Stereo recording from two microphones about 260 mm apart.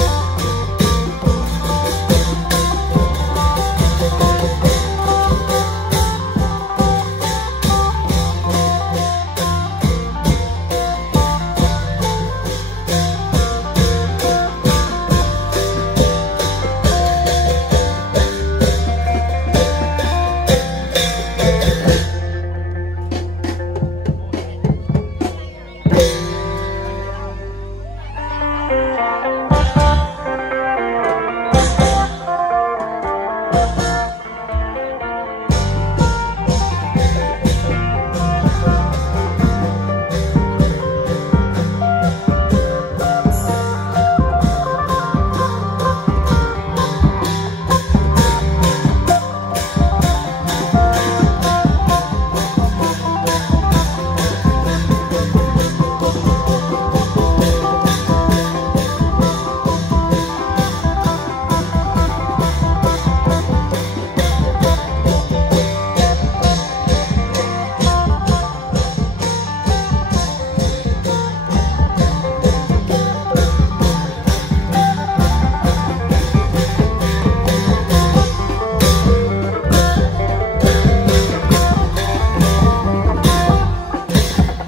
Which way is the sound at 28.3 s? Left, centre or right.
Left.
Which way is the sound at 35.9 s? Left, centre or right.
Left.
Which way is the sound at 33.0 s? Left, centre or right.
Centre.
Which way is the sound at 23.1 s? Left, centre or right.
Left.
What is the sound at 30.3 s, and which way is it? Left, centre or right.
Music, centre.